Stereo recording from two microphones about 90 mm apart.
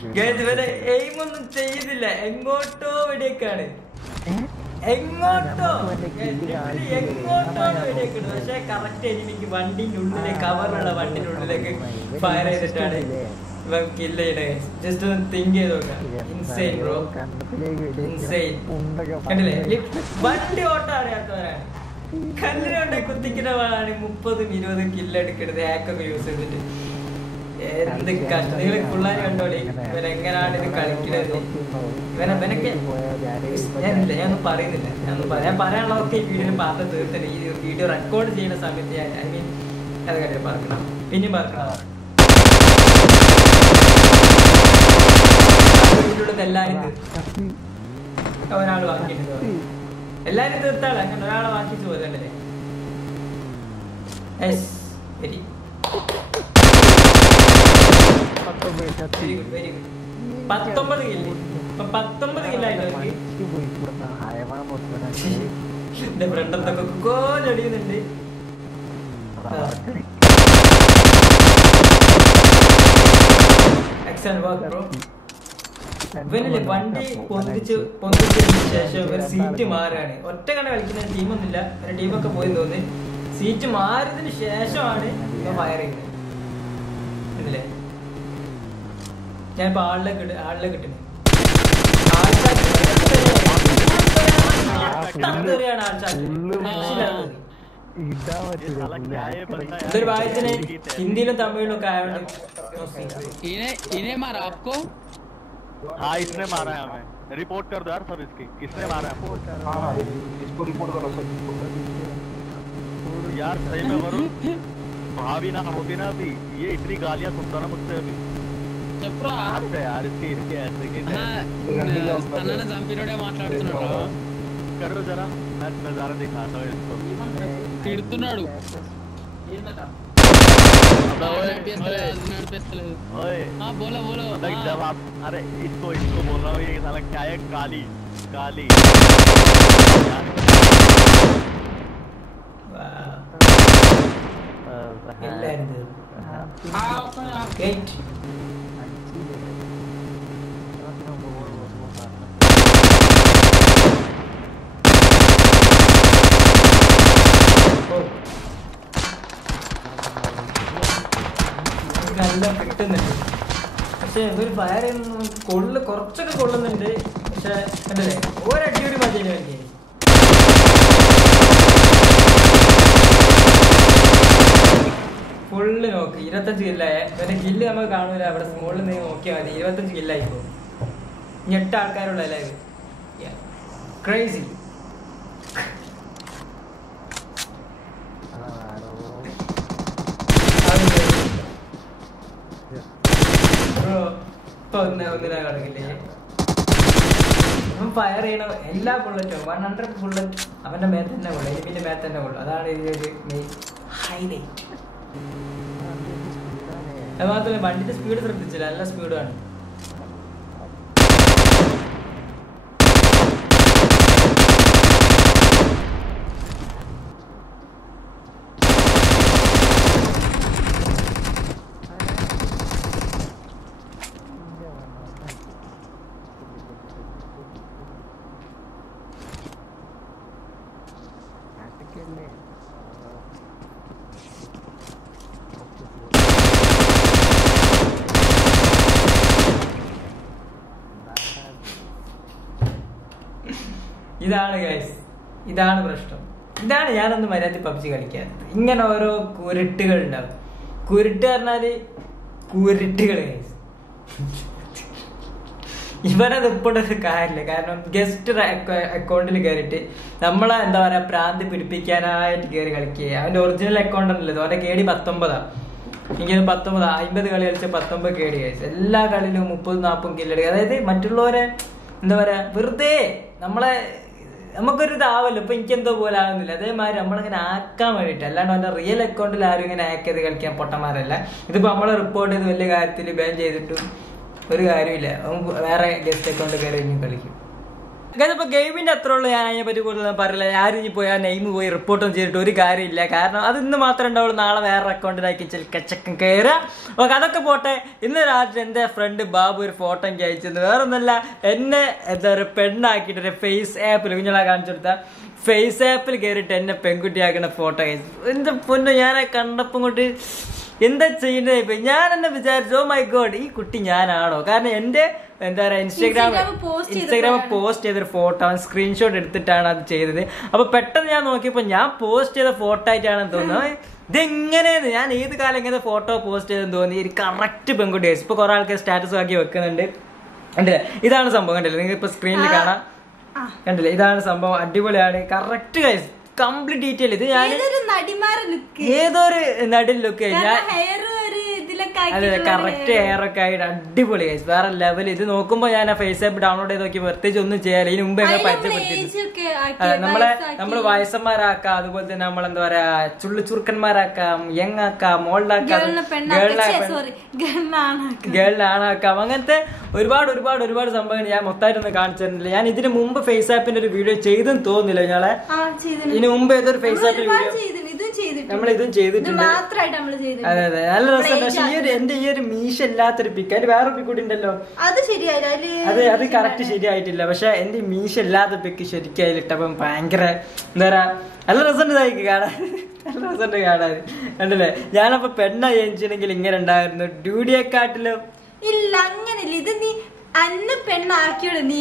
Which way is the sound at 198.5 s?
Centre (ahead or behind).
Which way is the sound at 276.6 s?
15° left (ahead or behind).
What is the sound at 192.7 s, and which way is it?
Machine gun, centre (ahead or behind).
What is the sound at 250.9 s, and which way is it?
Speech, 15° left (ahead or behind).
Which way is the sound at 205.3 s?
Centre (ahead or behind).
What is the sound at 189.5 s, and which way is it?
Gunshot, centre (ahead or behind).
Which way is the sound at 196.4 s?
Centre (ahead or behind).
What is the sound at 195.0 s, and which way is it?
A man's voice, 20° left (ahead or behind).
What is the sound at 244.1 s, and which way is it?
A man's voice, 20° left (ahead or behind).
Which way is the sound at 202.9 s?
Centre (ahead or behind).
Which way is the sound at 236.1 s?
Centre (ahead or behind).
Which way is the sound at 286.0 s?
20° right (ahead or behind).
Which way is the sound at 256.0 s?
15° left (ahead or behind).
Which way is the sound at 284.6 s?
20° left (ahead or behind).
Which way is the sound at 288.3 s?
10° left (ahead or behind).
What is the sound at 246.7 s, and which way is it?
Speech, 15° left (ahead or behind).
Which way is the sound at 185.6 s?
20° left (ahead or behind).